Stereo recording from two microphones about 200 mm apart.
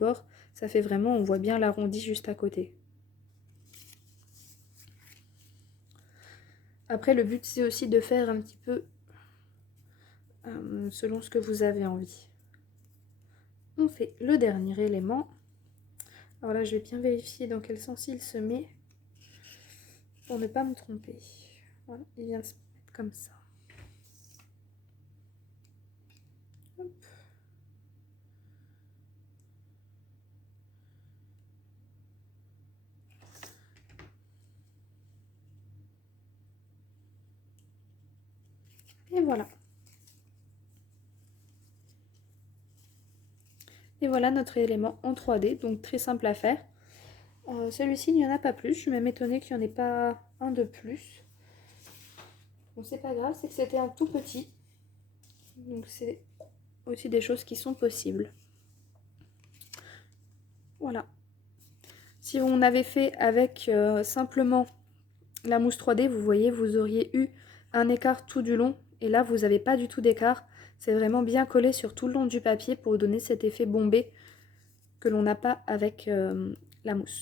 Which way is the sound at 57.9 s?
25° left (ahead or behind).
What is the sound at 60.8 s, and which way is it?
Speech, 25° left (ahead or behind).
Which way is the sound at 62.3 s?
25° left (ahead or behind).